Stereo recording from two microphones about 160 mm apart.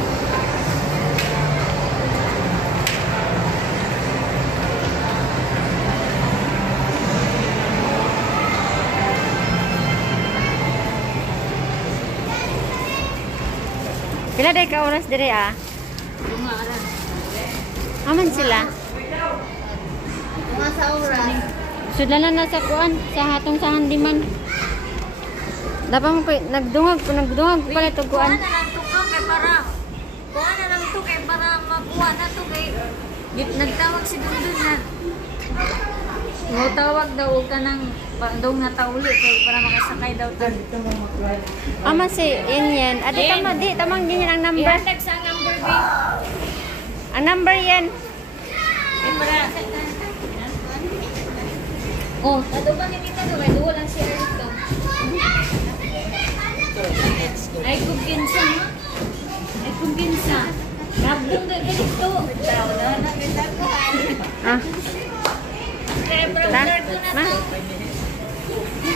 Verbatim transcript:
Pila day ka oras dire ah? Mga oras. Aman sila? Mga sa oras. Sudla na nasa kuan sa hatong sa handiman. Dapat mo pa nagdungag ko nagdungag pala to kuan. Kuan na lang to kay para. Kuan na lang to kay para makuha na to kay nagtawag si Dundun na. Mo tawag daw ka nang daw nga tauli kay para makasakay daw to. Ama si yan yan. Adi tama di tamang ganyan ang number. Ihatag sa number B. Ang number yan. Ay para oh, ato ba ni Mita do? May duwa lang siya dito. Ay kumpiyansa mo? Ay kumpiyansa. Nabdong ka dito. Ah. Kaya brother ko na to.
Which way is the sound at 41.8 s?
5° left (ahead or behind).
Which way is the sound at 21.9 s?
30° left (ahead or behind).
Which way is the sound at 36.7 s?
25° left (ahead or behind).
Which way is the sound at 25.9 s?
25° left (ahead or behind).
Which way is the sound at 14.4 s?
15° left (ahead or behind).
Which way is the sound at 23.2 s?
30° left (ahead or behind).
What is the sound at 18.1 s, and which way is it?
Speech, 5° left (ahead or behind).